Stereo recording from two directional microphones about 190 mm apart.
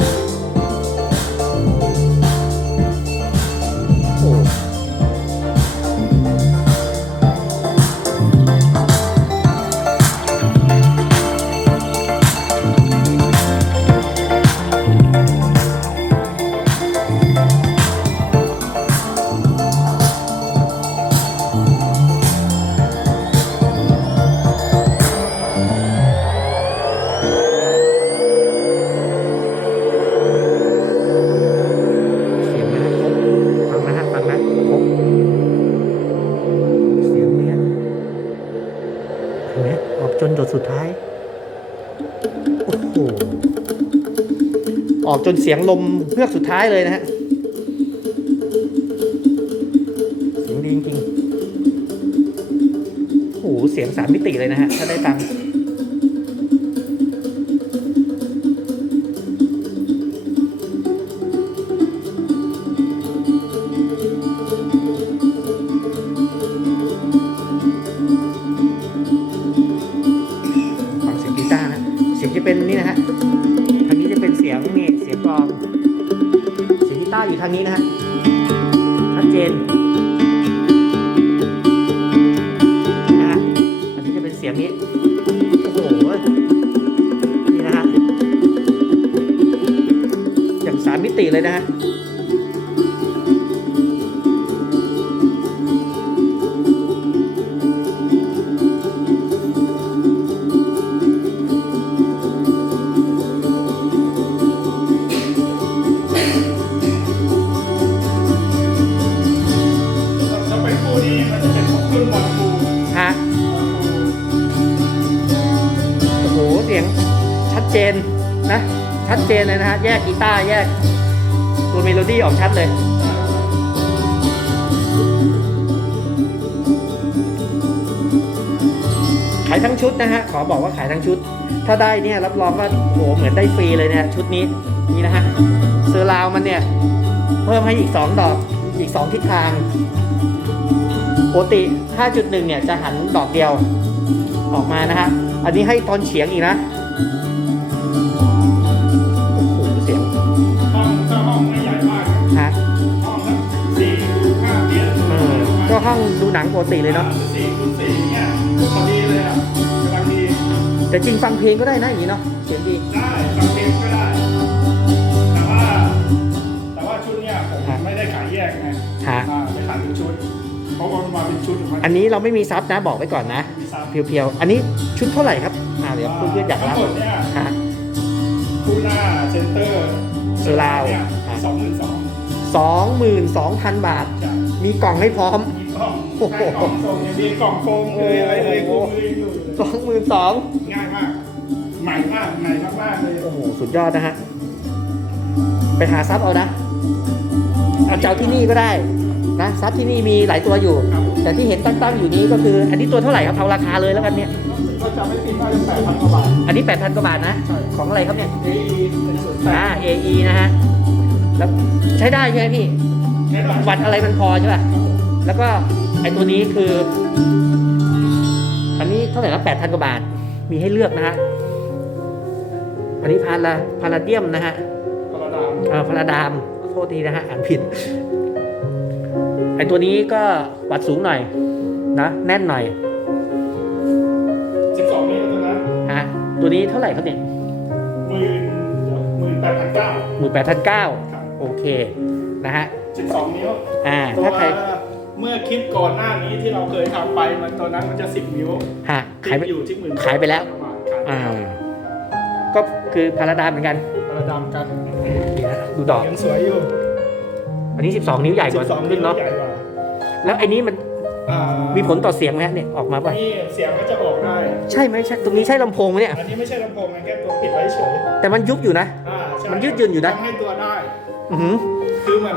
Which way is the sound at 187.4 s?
40° left (ahead or behind).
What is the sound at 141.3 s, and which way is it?
Speech, 10° left (ahead or behind).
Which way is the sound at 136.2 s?
Centre (ahead or behind).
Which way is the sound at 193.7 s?
5° left (ahead or behind).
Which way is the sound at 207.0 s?
15° left (ahead or behind).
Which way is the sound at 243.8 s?
5° left (ahead or behind).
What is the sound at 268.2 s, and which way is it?
Speech, 15° left (ahead or behind).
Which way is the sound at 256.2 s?
40° left (ahead or behind).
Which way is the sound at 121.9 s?
Centre (ahead or behind).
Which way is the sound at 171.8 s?
Centre (ahead or behind).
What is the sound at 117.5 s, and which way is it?
Music, centre (ahead or behind).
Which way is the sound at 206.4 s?
5° left (ahead or behind).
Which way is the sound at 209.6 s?
5° left (ahead or behind).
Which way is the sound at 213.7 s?
5° left (ahead or behind).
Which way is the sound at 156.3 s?
10° left (ahead or behind).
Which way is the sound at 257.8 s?
5° left (ahead or behind).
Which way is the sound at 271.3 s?
Centre (ahead or behind).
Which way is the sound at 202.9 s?
Centre (ahead or behind).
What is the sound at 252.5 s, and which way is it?
Speech, centre (ahead or behind).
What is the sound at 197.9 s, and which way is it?
Speech, 25° left (ahead or behind).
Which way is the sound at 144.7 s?
10° left (ahead or behind).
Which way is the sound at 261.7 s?
10° left (ahead or behind).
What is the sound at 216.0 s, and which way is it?
Speech, 5° left (ahead or behind).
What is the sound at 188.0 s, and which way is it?
Speech, 45° left (ahead or behind).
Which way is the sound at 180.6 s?
5° left (ahead or behind).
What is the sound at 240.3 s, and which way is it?
Speech, 5° left (ahead or behind).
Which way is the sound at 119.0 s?
5° left (ahead or behind).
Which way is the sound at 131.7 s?
10° left (ahead or behind).